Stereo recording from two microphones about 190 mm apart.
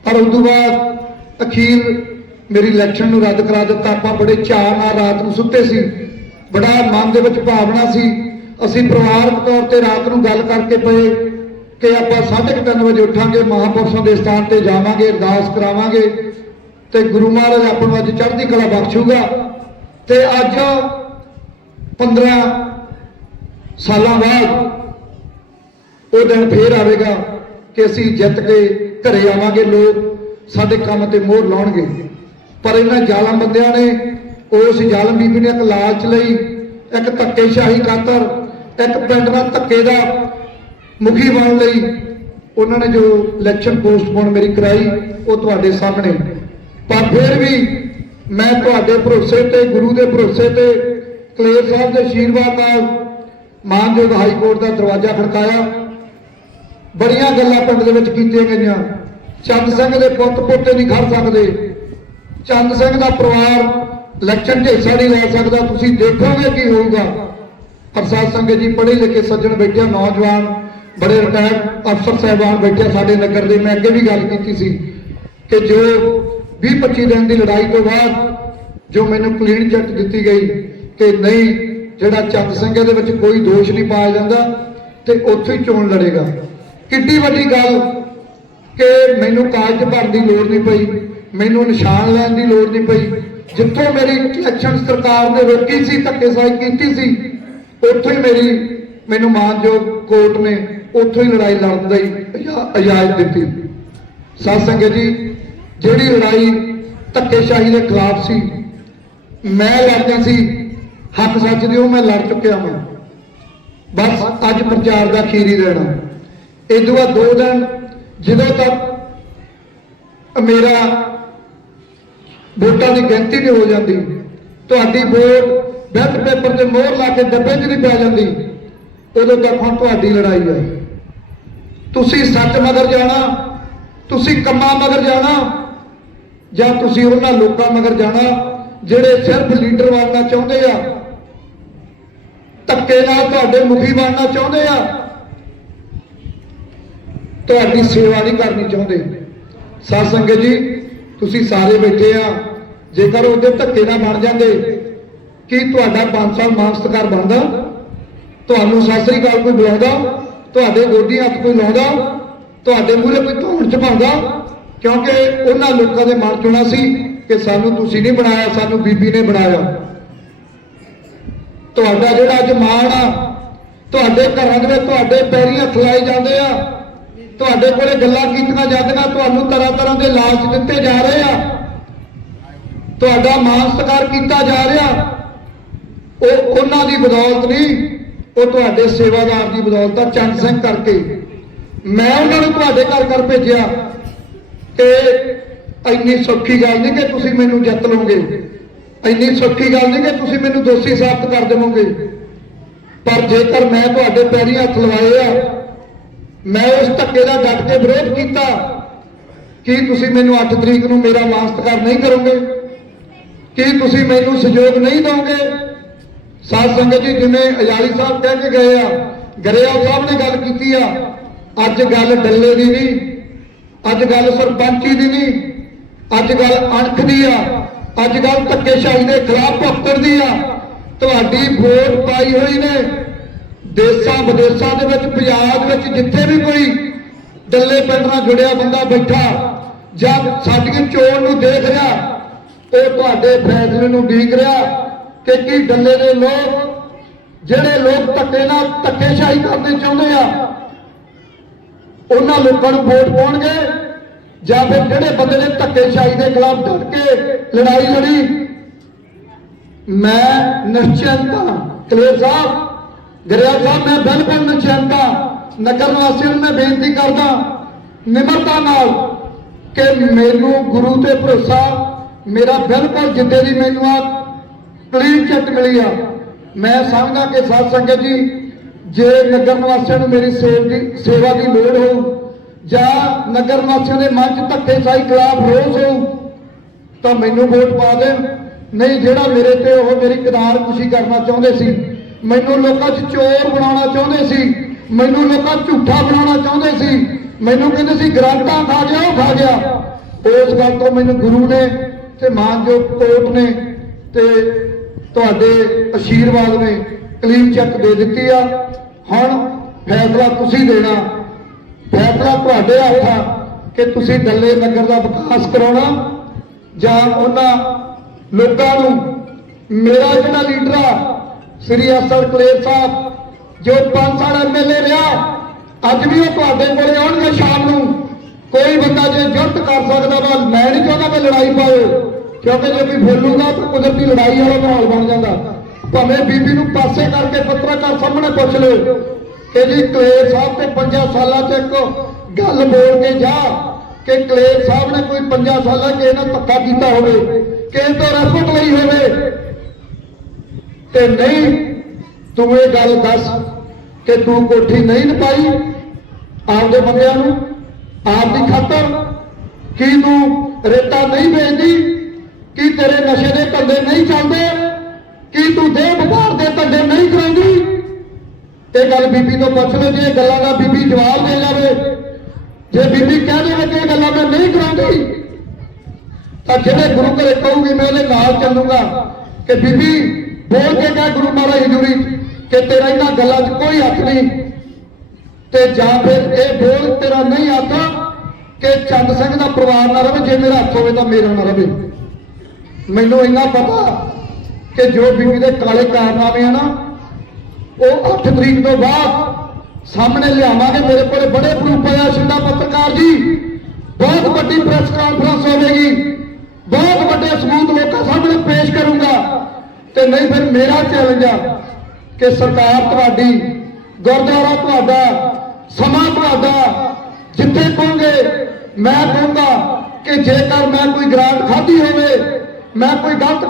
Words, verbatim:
ਪਰ ਉਸ ਤੋਂ ਬਾਅਦ ਅਖੀਰ ਮੇਰੀ ਇਲੈਕਸ਼ਨ ਨੂੰ ਰੱਦ ਕਰਾ ਦਿੱਤਾ। ਆਪਾਂ ਬੜੇ ਚਾਅ ਨਾਲ ਰਾਤ ਨੂੰ ਸੁੱਤੇ ਸੀ, ਬੜਾ ਮਨ ਦੇ ਵਿੱਚ ਭਾਵਨਾ ਸੀ। ਅਸੀਂ ਪਰਿਵਾਰਕ ਤੌਰ ਤੇ ਰਾਤ ਨੂੰ ਗੱਲ ਕਰਕੇ ਪਏ ਕਿ ਆਪਾਂ ਸਾਢੇ ਕੁ ਤਿੰਨ ਵਜੇ ਉੱਠਾਂਗੇ, ਮਹਾਂਪੁਰਸ਼ਾਂ ਦੇ ਸਥਾਨ ਤੇ ਜਾਵਾਂਗੇ, ਅਰਦਾਸ ਕਰਾਵਾਂਗੇ ਤੇ ਗੁਰੂ ਮਹਾਰਾਜ ਆਪਾਂ ਨੂੰ ਅੱਜ ਚੜ੍ਹਦੀ ਕਲਾ ਬਖਸ਼ੂਗਾ। ਤੇ ਅੱਜ ਪੰਦਰਾਂ ਸਾਲਾਂ ਬਾਅਦ ਉਹ ਦਿਨ ਫੇਰ ਆਵੇਗਾ ਕਿ ਅਸੀਂ ਜਿੱਤ ਕੇ ਘਰੇ ਆਵਾਂਗੇ, ਲੋਕ ਸਾਡੇ ਕੰਮ ਤੇ ਮੋਹਰ ਲਾਉਣਗੇ। ਪਰ ਇਹਨਾਂ ਜ਼ਾਲਮ ਬੰਦਿਆਂ ਨੇ, ਉਸ ਜ਼ਾਲਮ ਬੀਬੀ ਨੇ ਇੱਕ ਲਾਲਚ ਲਈ, ਇੱਕ ਧੱਕੇਸ਼ਾਹੀ ਖਾਤਰ, ਇੱਕ ਪਿੰਡ ਦਾ ਧੱਕੇ ਦਾ ਮੁਖੀ ਬਣਨ ਲਈ ਉਹਨਾਂ ਨੇ ਜੋ ਇਲੈਕਸ਼ਨ ਪੋਸਟਪੋਨ ਮੇਰੀ ਕਰਾਈ, ਉਹ ਤੁਹਾਡੇ ਸਾਹਮਣੇ। ਪਰ ਫਿਰ ਵੀ ਮੈਂ ਤੁਹਾਡੇ ਭਰੋਸੇ ਤੇ, ਗੁਰੂ ਦੇ ਭਰੋਸੇ ਤੇ, ਕਲੇਰ ਸਾਹਿਬ ਦੇ ਆਸ਼ੀਰਵਾਦ ਨਾਲ ਮਾਨਯੋਗ ਹਾਈ ਕੋਰਟ ਦਾ ਦਰਵਾਜ਼ਾ ਖੜਕਾਇਆ। ਬੜੀਆਂ ਗੱਲਾਂ ਪਿੰਡ ਦੇ ਵਿੱਚ ਕੀਤੀਆਂ ਗਈਆਂ। ਚੰਦ ਸਿੰਘ ਦੇ ਪੁੱਤ ਪੋਤੇ ਨਹੀਂ ਖੜ ਸਕਦੇ, ਚੰਦ ਸਿੰਘ ਦਾ ਪਰਿਵਾਰ ਇਲੈਕਸ਼ਨ 'ਚ ਹਿੱਸਾ ਨਹੀਂ ਲੈ ਸਕਦਾ। ਤੁਸੀਂ ਦੇਖੋਗੇ ਕੀ ਹੋਊਗਾ। ਪ੍ਰਸਾਦ ਸੰਗਤ ਜੀ, ਪੜ੍ਹੇ ਲਿਖੇ ਸੱਜਣ ਬੈਠੇ, ਨੌਜਵਾਨ, ਬੜੇ ਰਿਟਾਇਰਡ ਅਫਸਰ ਸਾਹਿਬਾਨ ਬੈਠੇ ਸਾਡੇ ਨਗਰ ਦੇ। ਮੈਂ ਅੱਗੇ ਵੀ ਗੱਲ ਕੀਤੀ ਸੀ ਕਿ ਜੋ ਵੀਹ ਪੱਚੀ ਦਿਨ ਦੀ ਲੜਾਈ ਤੋਂ ਬਾਅਦ ਜੋ ਮੈਨੂੰ ਕਲੀਨ ਚਿੱਟ ਦਿੱਤੀ ਗਈ ਕਿ ਨਹੀਂ, ਜਿਹੜਾ ਚੰਦ ਸਿੰਘ ਦੇ ਵਿੱਚ ਕੋਈ ਦੋਸ਼ ਨਹੀਂ ਪਾਇਆ ਜਾਂਦਾ ਤੇ ਉੱਥੇ ਹੀ ਚੋਣ ਲੜੇਗਾ। ਕਿੱਡੀ ਵੱਡੀ ਗੱਲ ਕਿ ਮੈਨੂੰ ਕਾਗਜ਼ ਭਰਨ ਦੀ ਲੋੜ ਨਹੀਂ ਪਈ, ਮੈਨੂੰ ਨਿਸ਼ਾਨ ਲੈਣ ਦੀ ਲੋੜ ਨਹੀਂ ਪਈ। ਜਿੱਥੋਂ ਮੇਰੀ ਇਲੈਕਸ਼ਨ ਸਰਕਾਰ ਨੇ ਰੋਕੀ ਸੀ, ਧੱਕੇਸ਼ਾਹੀ ਕੀਤੀ ਸੀ, ਉੱਥੋਂ ਹੀ ਮੇਰੀ ਮੈਨੂੰ ਮਾਨਯੋਗ ਕੋਰਟ ਨੇ ਉੱਥੋਂ ਹੀ ਲੜਾਈ ਲੜਨ ਦੀ ਇਜਾਜ਼ਤ ਦਿੱਤੀ। ਸਾਧ ਸੰਗਤ ਜੀ, ਜਿਹੜੀ ਲੜਾਈ ਧੱਕੇਸ਼ਾਹੀ ਦੇ ਖਿਲਾਫ ਸੀ, ਮੈਂ ਲੜਦੀ ਸੀ ਹੱਕ ਸੱਚ ਦੀ, ਉਹ ਮੈਂ ਲੜ ਚੁੱਕਿਆ ਹਾਂ। ਬਸ ਅੱਜ ਪ੍ਰਚਾਰ ਦਾ ਅਖੀਰੀ ਦਿਨ। ਇਹ ਤੋਂ ਬਾਅਦ ਦੋ ਦਿਨ ਜਦੋਂ ਤੱਕ ਮੇਰਾ ਵੋਟਾਂ ਦੀ ਗਿਣਤੀ ਨਹੀਂ ਹੋ ਜਾਂਦੀ, ਤੁਹਾਡੀ ਵੋਟ ਬੈਲਟ ਪੇਪਰ ਤੇ ਮੋਹਰ ਲਾ ਕੇ ਡੱਬੇ 'ਚ ਨਹੀਂ ਪੈ ਜਾਂਦੀ, ਉਦੋਂ ਤੱਕ ਹੁਣ ਤੁਹਾਡੀ ਲੜਾਈ ਹੈ। ਤੁਸੀਂ ਸੱਚ ਮਗਰ ਜਾਣਾ, ਤੁਸੀਂ ਕੰਮਾਂ ਮਗਰ ਜਾਣਾ, ਜਾਂ ਤੁਸੀਂ ਉਹਨਾਂ ਲੋਕਾਂ ਮਗਰ ਜਾਣਾ ਜਿਹੜੇ ਸਿਰਫ ਲੀਡਰ ਬਣਨਾ ਚਾਹੁੰਦੇ ਆ, ਧੱਕੇ ਨਾਲ ਤੁਹਾਡੇ ਮੁਖੀ ਬਣਨਾ ਚਾਹੁੰਦੇ ਆ, ਤੁਹਾਡੀ ਸੇਵਾ ਨਹੀਂ ਕਰਨੀ ਚਾਹੁੰਦੇ। ਸਾਧ ਸੰਗਤ ਜੀ, ਤੁਸੀਂ ਸਾਰੇ ਬੈਠੇ ਆ, ਜੇਕਰ ਉਹਦੇ ਧੱਕੇ ਨਾਲ ਬਣ ਜਾਂਦੇ, ਕੀ ਤੁਹਾਡਾ ਪੰਜ ਸਾਲ ਮਾਨ ਸਤਿਕਾਰ ਬਣਦਾ? ਤੁਹਾਨੂੰ ਸਤਿ ਸ੍ਰੀ ਅਕਾਲ ਕੋਈ ਬੁਲਾਉਂਦਾ? ਤੁਹਾਡੇ ਗੋਡੀ ਹੱਥ ਕੋਈ ਲਾਉਂਦਾ? ਤੁਹਾਡੇ ਮੂਹਰੇ ਕੋਈ ਧੌਣ ਝਪਾਉਂਦਾ? ਕਿਉਂਕਿ ਉਹਨਾਂ ਲੋਕਾਂ ਦੇ ਮਨ ਚੋਣਾ ਸੀ ਕਿ ਸਾਨੂੰ ਤੁਸੀਂ ਨਹੀਂ ਬਣਾਇਆ, ਸਾਨੂੰ ਬੀਬੀ ਨੇ ਬਣਾਇਆ। ਤੁਹਾਡਾ ਜਿਹੜਾ ਅੱਜ ਮਾਣ ਆ, ਤੁਹਾਡੇ ਘਰਾਂ ਦੇ ਵਿੱਚ ਤੁਹਾਡੇ ਪੈਰੀਂ ਹੱਥ ਲਾਏ ਜਾਂਦੇ ਆ, ਤੁਹਾਡੇ ਕੋਲੇ ਗੱਲਾਂ ਕੀਤੀਆਂ ਜਾਂਦੀਆਂ, ਤੁਹਾਨੂੰ ਤਰ੍ਹਾਂ ਤਰ੍ਹਾਂ ਦੇ ਲਾਲਚ ਦਿੱਤੇ ਜਾ ਰਹੇ ਆ, ਤੁਹਾਡਾ ਮਾਣ ਸਤਿਕਾਰ ਕੀਤਾ ਜਾ ਰਿਹਾ। ਉਹ ਉਹਨਾਂ ਦੀ ਬਦੌਲਤ ਨਹੀਂ, ਉਹ ਤੁਹਾਡੇ ਸੇਵਾਦਾਰ ਦੀ ਬਦੌਲਤ ਆ, ਚੰਦ ਸਿੰਘ ਕਰਕੇ। ਮੈਂ ਉਹਨਾਂ ਨੂੰ ਤੁਹਾਡੇ ਘਰ ਘਰ ਭੇਜਿਆ ਕਿ ਇੰਨੀ ਸੌਖੀ ਗੱਲ ਨਹੀਂ ਕਿ ਤੁਸੀਂ ਮੈਨੂੰ ਜਿੱਤ ਲਓਗੇ, ਇੰਨੀ ਸੌਖੀ ਗੱਲ ਨਹੀਂ ਕਿ ਤੁਸੀਂ ਮੈਨੂੰ ਦੋਸ਼ੀ ਸਾਬਤ ਕਰ ਦੇਵੋਗੇ। ਪਰ ਜੇਕਰ ਮੈਂ ਤੁਹਾਡੇ ਪੈਰੀਂ ਹੱਥ ਲਵਾਏ ਆ, ਮੈਂ ਉਸ ਧੱਕੇ ਦਾ ਡਟ ਕੇ ਵਿਰੋਧ ਕੀਤਾ, ਕੀ ਤੁਸੀਂ ਮੈਨੂੰ ਅੱਠ ਤਰੀਕ ਨੂੰ ਮੇਰਾ ਮਾਣ ਸਤਿਕਾਰ ਨਹੀਂ ਕਰੋਗੇ? ਕੀ ਤੁਸੀਂ ਮੈਨੂੰ ਸਹਿਯੋਗ ਨਹੀਂ ਦੋਗੇ? ਸਾਧ ਸੰਗਤ ਜੀ, ਜਿਵੇਂ ਅਜਾਲੀ ਸਾਹਿਬ ਕਹਿ ਕੇ ਗਏ ਆ, ਗਰੇਵਾਲ ਸਾਹਿਬ ਨੇ ਗੱਲ ਕੀਤੀ ਆ, ਅੱਜ ਗੱਲ ਡੱਲੇ ਦੀ ਨਹੀਂ, ਅੱਜ ਗੱਲ ਸਰਪੰਚੀ ਦੀ ਨਹੀਂ, ਅੱਜ ਗੱਲ ਅਣਖ ਦੀ ਆ, ਅੱਜ ਗੱਲ ਧੱਕੇਸ਼ਾਹੀ ਦੇ ਖਿਲਾਫ ਭੁਗਤਣ ਦੀ ਆ। ਤੁਹਾਡੀ ਵੋਟ ਪਾਈ ਹੋਈ ਨੇ ਦੇਸਾਂ ਵਿਦੇਸਾਂ ਦੇ ਵਿੱਚ, ਪੰਜਾਬ ਵਿੱਚ ਜਿੱਥੇ ਵੀ ਕੋਈ ਡੱਲੇ ਪਿੰਡ ਨਾਲ ਜੁੜਿਆ ਬੰਦਾ ਬੈਠਾ ਜਾਂ ਸਾਡੀ ਚੋਣ ਨੂੰ ਦੇਖ ਰਿਹਾ, ਉਹ ਤੁਹਾਡੇ ਫੈਸਲੇ ਨੂੰ ਉਡੀਕ ਰਿਹਾ ਕਿ ਕੀ ਡੱਲੇ ਦੇ ਲੋਕ, ਜਿਹੜੇ ਲੋਕ ਧੱਕੇ ਨਾਲ ਧੱਕੇਸ਼ਾਹੀ ਕਰਨੀ ਚਾਹੁੰਦੇ ਆ, ਉਹਨਾਂ ਲੋਕਾਂ ਨੂੰ ਵੋਟ ਪਾਉਣਗੇ ਜਾਂ ਫਿਰ ਜਿਹੜੇ ਬੰਦੇ ਨੇ ਧੱਕੇਸ਼ਾਹੀ ਦੇ ਖਿਲਾਫ ਡਟ ਕੇ ਲੜਾਈ ਲੜੀ। ਮੈਂ ਨਿਸ਼ਚਿੰਤ ਹਾਂ ਕਲੇਰ ਸਾਹਿਬ, ਗਰੇਵਾਲ ਸਾਹਿਬ, ਮੈਂ ਬਿਲਕੁਲ ਨਿਸ਼ਚਿੰਤ ਹਾਂ। ਨਗਰ ਨਿਵਾਸੀਆਂ ਨੂੰ ਮੈਂ ਬੇਨਤੀ ਕਰਦਾ ਨਿਮਰਤਾ ਨਾਲ ਕਿ ਮੈਨੂੰ ਗੁਰੂ ਤੇ ਭਰੋਸਾ ਮੇਰਾ ਬਿਲਕੁਲ, ਜਿੱਦੇ ਦੀ ਮੈਨੂੰ ਆ ਕਲੀਨ ਚਿੱਟ ਮਿਲੀ ਆ, ਮੈਂ ਸਮਝਦਾ ਕਿ ਸਾਧ ਸੰਗਤ ਜੀ, ਜੇ ਨਗਰ ਨਿਵਾਸੀਆਂ ਨੂੰ ਮੇਰੀ ਸੇਵਾ ਦੀ ਸੇਵਾ ਦੀ ਲੋੜ ਹੋ ਜਾਂ ਨਗਰ ਨਿਵਾਸੀਆਂ ਦੇ ਮਨ 'ਚ ਧੱਕੇਸ਼ਾਹੀ ਖਿਲਾਫ ਰੋਸ ਹੋ ਤਾਂ ਮੈਨੂੰ ਵੋਟ ਪਾ ਦੇਣ। ਨਹੀਂ, ਜਿਹੜਾ ਮੇਰੇ ਤੇ ਉਹ ਮੇਰੀ ਕਿਦਾਰ ਖੁਸ਼ੀ ਕਰਨਾ ਚਾਹੁੰਦੇ ਸੀ, ਮੈਨੂੰ ਲੋਕਾਂ 'ਚ ਚੋਰ ਬਣਾਉਣਾ ਚਾਹੁੰਦੇ ਸੀ, ਮੈਨੂੰ ਲੋਕਾਂ ਝੂਠਾ ਬਣਾਉਣਾ ਚਾਹੁੰਦੇ ਸੀ, ਮੈਨੂੰ ਕਹਿੰਦੇ ਸੀ ਗ੍ਰਾਂਟਾਂ ਖਾ ਗਿਆ, ਉਹ ਖਾ ਗਿਆ, ਉਸ ਗੱਲ ਤੋਂ ਮੈਨੂੰ ਗੁਰੂ ਨੇ ਤੇ ਮਾਨਯੋਗ ਕੋਰਟ ਨੇ ਤੇ ਤੁਹਾਡੇ ਆਸ਼ੀਰਵਾਦ ਨੇ ਕਲੀਨ ਚੈੱਕ ਦੇ ਦਿੱਤੀ ਆ। ਹੁਣ ਫੈਸਲਾ ਤੁਸੀਂ ਦੇਣਾ, ਫੈਸਲਾ ਤੁਹਾਡੇ ਹੱਥ ਆ ਕਿ ਤੁਸੀਂ ਡੱਲੇ ਨਗਰ ਦਾ ਵਿਕਾਸ ਕਰਾਉਣਾ ਜਾਂ ਉਹਨਾਂ ਲੋਕਾਂ ਨੂੰ। ਮੇਰਾ ਜਿਹੜਾ ਲੀਡਰ ਆ ਸ੍ਰੀ ਅਸਲ ਕਲੇਰ ਸਾਹਿਬ, ਜੋ ਪੰਜ ਸਾਲ ਐਮ ਐਲ ਏ ਰਿਹਾ, ਅੱਜ ਵੀ ਉਹ ਤੁਹਾਡੇ ਕੋਲੇ ਆਉਣਗੇ ਸ਼ਾਮ ਨੂੰ। ਕੋਈ ਬੰਦਾ ਜੇ ਜੁਰਤ ਕਰ ਸਕਦਾ ਵਾ, ਮੈਂ ਨਹੀਂ ਚਾਹੁੰਦਾ ਕਿ ਲੜਾਈ ਪਾਓ, ਕਿਉਂਕਿ ਜੇ ਕੋਈ ਬੋਲੂਗਾ ਤਾਂ ਕੁਦਰਤੀ ਲੜਾਈ ਵਾਲਾ ਮਾਹੌਲ ਬਣ ਜਾਂਦਾ। ਭਾਵੇਂ ਬੀਬੀ ਨੂੰ ਪਾਸੇ ਕਰਕੇ ਪੱਤਰਕਾਰ ਸਾਹਮਣੇ ਪੁੱਛ ਲਿਓ ਕਿ ਜੀ ਕਲੇਰ ਸਾਹਿਬ ਤੇ ਪੰਜਾਂ ਸਾਲਾਂ 'ਚ ਇੱਕ ਗੱਲ ਬੋਲ ਕੇ ਜਾ ਕਿ ਕਲੇਰ ਸਾਹਿਬ ਨੇ ਕੋਈ ਪੰਜਾਂ ਸਾਲਾਂ 'ਚ ਇਹਨਾਂ ਧੱਕਾ ਕੀਤਾ ਹੋਵੇ, ਕਿਸੇ ਤੋਂ ਰਿਸ਼ਵਤ ਲਈ ਹੋਵੇ, ਤੇ ਨਹੀਂ ਤੂੰ ਇਹ ਗੱਲ ਦੱਸ ਕਿ ਤੂੰ ਕੋਠੀ ਨਹੀਂ ਪਾਈ ਆਪਦੇ ਬੰਦਿਆਂ ਨੂੰ ਆਪਦੀ ਖਾਤਰ, ਕੀ ਤੂੰ ਰੇਤਾ ਨਹੀਂ ਵੇਚਦੀ, ਕੀ ਤੇਰੇ ਨਸ਼ੇ ਦੇ ਧੰਦੇ ਨਹੀਂ ਚੱਲਦੇ, ਕੀ ਤੂੰ ਦੇਹ ਵਪਾਰ ਦੇ ਧੰਦੇ ਨਹੀਂ ਕਰਾਉਂਦੀ? ਇਹ ਗੱਲ ਬੀਬੀ ਤੋਂ ਪੁੱਛ ਲਓ। ਜੇ ਗੱਲਾਂ ਦਾ ਬੀਬੀ ਜਵਾਬ ਦੇ ਜਾਵੇ, ਜੇ ਬੀਬੀ ਕਹਿ ਦੇਵੇ ਕਿ ਇਹ ਗੱਲਾਂ ਮੈਂ ਨਹੀਂ ਕਰਾਉਂਦੀ, ਤਾਂ ਜਿਹੜੇ ਗੁਰੂ ਘਰੇ ਕਹੂਗੀ ਮੈਂ ਉਹਦੇ ਨਾਲ ਚੱਲੂਗਾ ਕਿ ਬੀਬੀ ਬੋਲ ਕੇ ਕਹਿ ਗੁਰੂ ਮਹਾਰਾਜ ਹਜ਼ੂਰੀ ਕਿ ਤੇਰਾ ਇਹਨਾਂ ਗੱਲਾਂ 'ਚ ਕੋਈ ਹੱਥ ਨਹੀਂ, ਤੇ ਜਾਂ ਫਿਰ ਇਹ ਬੋਲ ਤੇਰਾ ਨਹੀਂ ਹੱਥ ਕਿ ਚੰਦ ਸਿੰਘ ਦਾ ਪਰਿਵਾਰ ਨਾ ਰਵੇ, ਜੇ ਮੇਰਾ ਹੱਥ ਹੋਵੇ ਤਾਂ ਮੇਰਾ ਨਾ ਰਵੇ। ਮੈਨੂੰ ਇੰਨਾ ਪਤਾ ਕਿ ਜੋ ਬੀਬੀ ਦੇ ਕਾਲੇ ਕਾਰਨਾਮੇ ਆ ਨਾ, ਉਹ ਅੱਠ ਤਰੀਕ ਤੋਂ ਬਾਅਦ ਸਾਹਮਣੇ ਲਿਆਵਾਂਗੇ। ਮੇਰੇ ਕੋਲ ਬੜੇ ਪ੍ਰੂਫ ਆਇਆ ਸ਼ਿੰਦਾ ਪੱਤਰਕਾਰ ਜੀ, ਬਹੁਤ ਵੱਡੀ ਪ੍ਰੈਸ ਕਾਨਫਰੰਸ ਹੋਵੇਗੀ, ਬਹੁਤ ਵੱਡੇ ਸਬੂਤ ਲੋਕਾਂ ਸਾਹਮਣੇ ਪੇਸ਼ ਕਰੂੰਗਾ। ਤੇ ਨਹੀਂ ਫਿਰ ਮੇਰਾ ਚੈਲੰਜ ਆ ਕਿ ਸਰਕਾਰ ਤੁਹਾਡੀ, ਗੁਰਦੁਆਰਾ ਤੁਹਾਡਾ, ਸਮਾਂ ਤੁਹਾਡਾ, ਜਿੱਥੇ ਕਹੋਗੇ ਮੈਂ ਕਹੂੰਗਾ ਕਿ ਜੇਕਰ ਮੈਂ ਕੋਈ ਗ੍ਰਾਂਟ ਖਾਧੀ ਹੋਵੇ, ਮੈਂ ਕੋਈ ਗਲਤ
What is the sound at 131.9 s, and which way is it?
A man's voice, 60° left (ahead or behind).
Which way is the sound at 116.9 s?
60° left (ahead or behind).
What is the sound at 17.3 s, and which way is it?
A man's voice, 60° left (ahead or behind).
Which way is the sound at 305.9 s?
55° left (ahead or behind).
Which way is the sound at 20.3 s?
60° left (ahead or behind).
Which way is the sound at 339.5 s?
55° left (ahead or behind).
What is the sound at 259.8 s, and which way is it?
Speech, 55° left (ahead or behind).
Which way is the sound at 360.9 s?
60° left (ahead or behind).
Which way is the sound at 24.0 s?
60° left (ahead or behind).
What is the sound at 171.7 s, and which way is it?
A man's voice, 60° left (ahead or behind).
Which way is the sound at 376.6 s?
55° left (ahead or behind).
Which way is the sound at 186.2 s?
60° left (ahead or behind).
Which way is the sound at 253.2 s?
55° left (ahead or behind).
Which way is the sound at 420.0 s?
55° left (ahead or behind).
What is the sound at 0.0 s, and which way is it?
A man's voice, 60° left (ahead or behind).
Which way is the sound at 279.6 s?
60° left (ahead or behind).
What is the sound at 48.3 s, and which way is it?
A man's voice, 60° left (ahead or behind).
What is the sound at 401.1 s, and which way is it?
Music, 60° left (ahead or behind).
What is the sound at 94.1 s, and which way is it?
A man's voice, 60° left (ahead or behind).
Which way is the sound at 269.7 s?
55° left (ahead or behind).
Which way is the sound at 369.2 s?
60° left (ahead or behind).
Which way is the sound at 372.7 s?
55° left (ahead or behind).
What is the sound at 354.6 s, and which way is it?
A man's voice, 60° left (ahead or behind).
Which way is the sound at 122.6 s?
60° left (ahead or behind).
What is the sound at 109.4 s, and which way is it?
A man's voice, 60° left (ahead or behind).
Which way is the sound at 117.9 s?
60° left (ahead or behind).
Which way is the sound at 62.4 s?
60° left (ahead or behind).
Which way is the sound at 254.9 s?
55° left (ahead or behind).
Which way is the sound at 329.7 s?
55° left (ahead or behind).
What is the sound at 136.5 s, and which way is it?
A man's voice, 60° left (ahead or behind).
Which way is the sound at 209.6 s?
60° left (ahead or behind).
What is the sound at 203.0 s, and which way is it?
A man's voice, 60° left (ahead or behind).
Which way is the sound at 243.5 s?
55° left (ahead or behind).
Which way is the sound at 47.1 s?
60° left (ahead or behind).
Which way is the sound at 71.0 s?
60° left (ahead or behind).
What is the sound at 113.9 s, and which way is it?
A man's voice, 60° left (ahead or behind).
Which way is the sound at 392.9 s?
60° left (ahead or behind).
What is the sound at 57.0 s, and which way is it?
A man's voice, 60° left (ahead or behind).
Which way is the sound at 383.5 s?
60° left (ahead or behind).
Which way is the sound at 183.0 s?
60° left (ahead or behind).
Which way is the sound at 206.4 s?
60° left (ahead or behind).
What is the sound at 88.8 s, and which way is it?
A man's voice, 60° left (ahead or behind).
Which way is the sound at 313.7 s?
55° left (ahead or behind).